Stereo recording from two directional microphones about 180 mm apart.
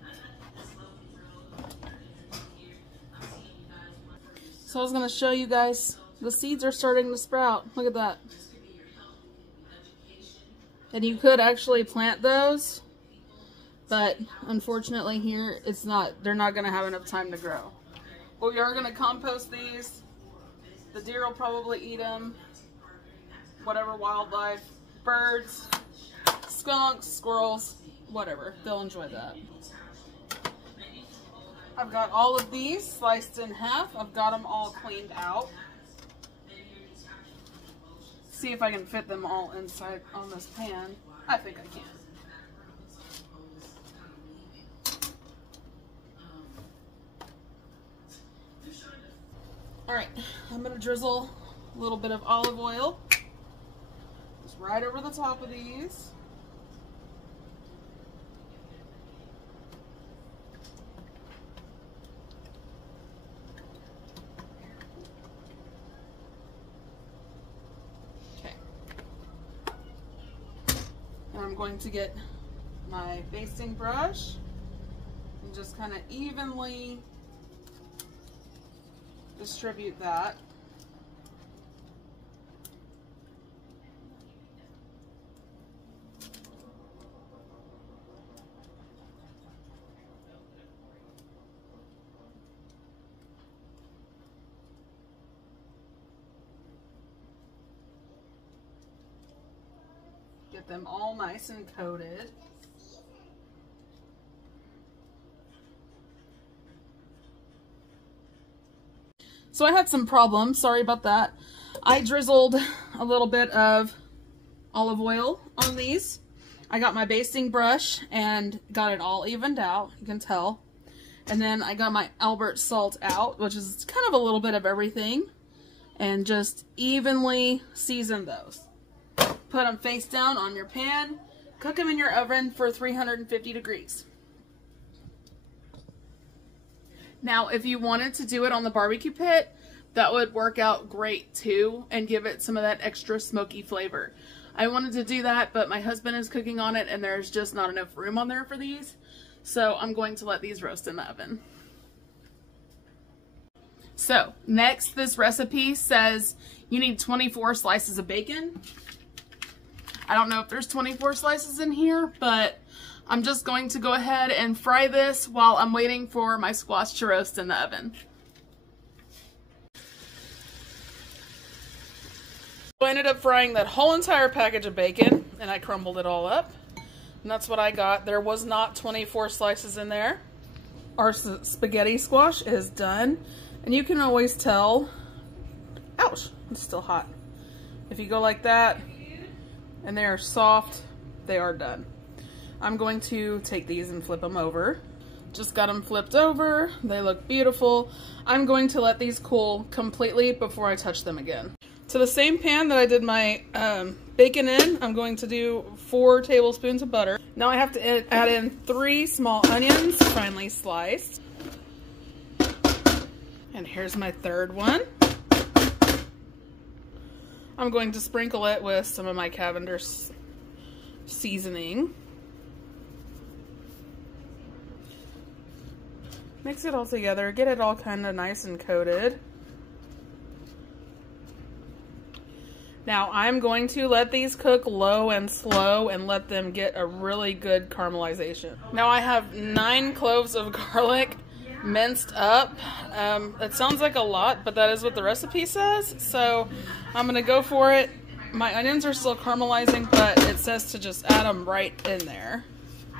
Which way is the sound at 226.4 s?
10° left (ahead or behind).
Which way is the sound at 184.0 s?
30° left (ahead or behind).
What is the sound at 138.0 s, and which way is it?
Speech, 5° right (ahead or behind).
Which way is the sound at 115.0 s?
20° right (ahead or behind).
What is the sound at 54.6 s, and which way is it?
Speech, 25° right (ahead or behind).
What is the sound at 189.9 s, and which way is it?
A woman's voice, 25° left (ahead or behind).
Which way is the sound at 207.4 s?
10° left (ahead or behind).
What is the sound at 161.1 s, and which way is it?
Speech, centre (ahead or behind).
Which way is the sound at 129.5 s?
20° right (ahead or behind).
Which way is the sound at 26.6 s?
30° right (ahead or behind).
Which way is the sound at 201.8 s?
Centre (ahead or behind).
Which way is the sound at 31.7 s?
20° right (ahead or behind).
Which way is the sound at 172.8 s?
5° right (ahead or behind).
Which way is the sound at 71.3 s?
25° right (ahead or behind).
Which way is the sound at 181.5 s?
25° left (ahead or behind).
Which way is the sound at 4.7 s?
30° right (ahead or behind).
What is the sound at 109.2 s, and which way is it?
A woman's voice, 30° right (ahead or behind).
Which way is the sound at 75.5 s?
25° right (ahead or behind).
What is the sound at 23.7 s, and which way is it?
A woman's voice, 25° right (ahead or behind).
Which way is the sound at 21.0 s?
20° right (ahead or behind).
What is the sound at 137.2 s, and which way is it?
Speech, 15° right (ahead or behind).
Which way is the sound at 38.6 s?
15° right (ahead or behind).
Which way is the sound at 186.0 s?
30° left (ahead or behind).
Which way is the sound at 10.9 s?
25° right (ahead or behind).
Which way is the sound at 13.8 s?
25° right (ahead or behind).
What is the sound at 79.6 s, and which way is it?
A woman's voice, 25° right (ahead or behind).